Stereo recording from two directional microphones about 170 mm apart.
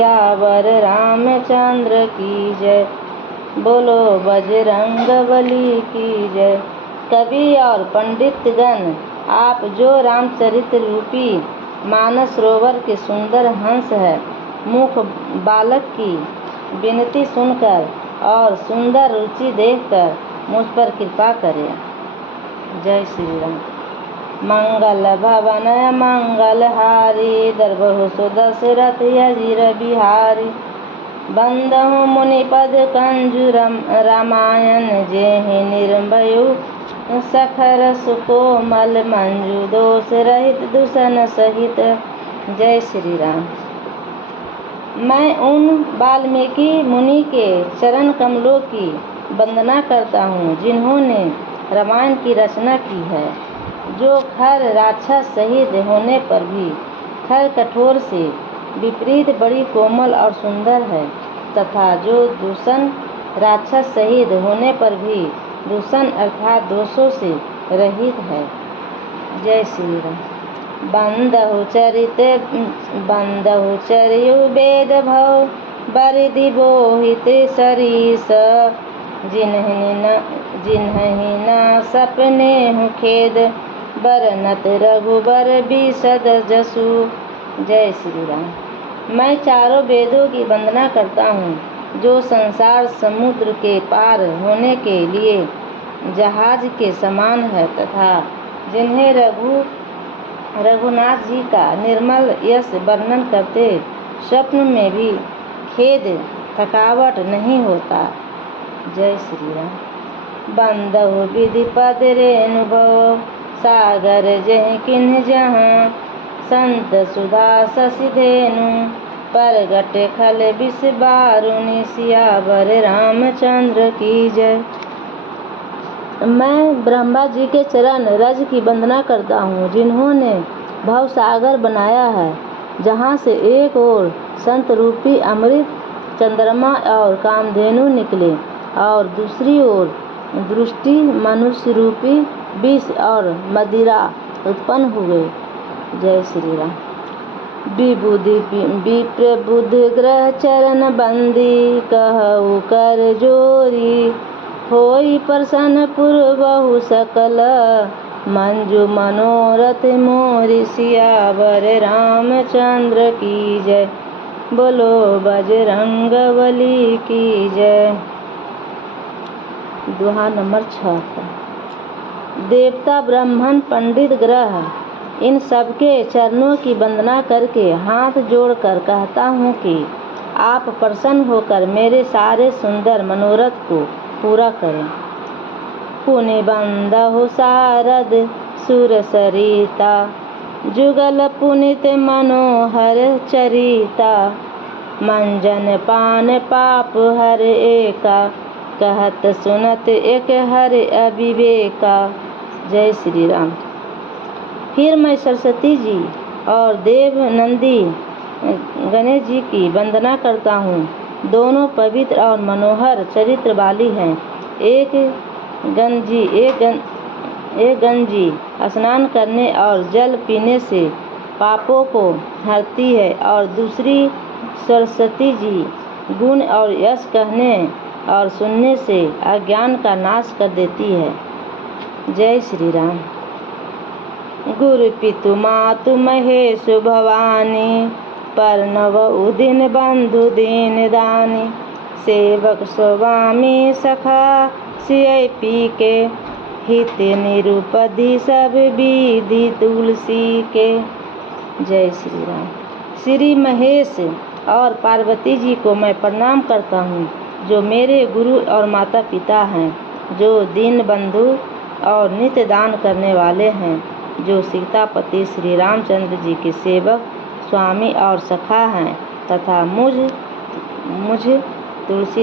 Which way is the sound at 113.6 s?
55° right (ahead or behind).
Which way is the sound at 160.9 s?
55° right (ahead or behind).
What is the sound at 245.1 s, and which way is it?
Speech, 40° right (ahead or behind).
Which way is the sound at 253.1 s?
45° right (ahead or behind).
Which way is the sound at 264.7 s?
40° right (ahead or behind).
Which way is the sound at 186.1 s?
40° right (ahead or behind).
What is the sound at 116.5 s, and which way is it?
Female singing, 50° right (ahead or behind).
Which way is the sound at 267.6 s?
40° right (ahead or behind).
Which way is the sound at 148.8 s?
30° right (ahead or behind).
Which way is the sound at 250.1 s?
40° right (ahead or behind).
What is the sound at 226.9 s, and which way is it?
Speech, 40° right (ahead or behind).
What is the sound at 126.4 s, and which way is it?
A woman's voice, 30° right (ahead or behind).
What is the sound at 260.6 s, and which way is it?
Speech, 45° right (ahead or behind).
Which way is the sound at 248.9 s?
45° right (ahead or behind).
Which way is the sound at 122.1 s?
55° right (ahead or behind).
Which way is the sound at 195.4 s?
45° right (ahead or behind).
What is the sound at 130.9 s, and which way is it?
A woman's voice, 30° right (ahead or behind).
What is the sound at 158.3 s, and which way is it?
Speech, 25° right (ahead or behind).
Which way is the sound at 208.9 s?
40° right (ahead or behind).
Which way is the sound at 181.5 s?
40° right (ahead or behind).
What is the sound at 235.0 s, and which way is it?
Speech, 45° right (ahead or behind).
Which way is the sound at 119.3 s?
55° right (ahead or behind).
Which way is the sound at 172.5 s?
40° right (ahead or behind).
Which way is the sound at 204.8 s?
40° right (ahead or behind).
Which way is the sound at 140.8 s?
25° right (ahead or behind).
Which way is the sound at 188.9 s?
35° right (ahead or behind).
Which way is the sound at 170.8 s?
25° right (ahead or behind).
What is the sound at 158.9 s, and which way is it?
A woman's voice, 35° right (ahead or behind).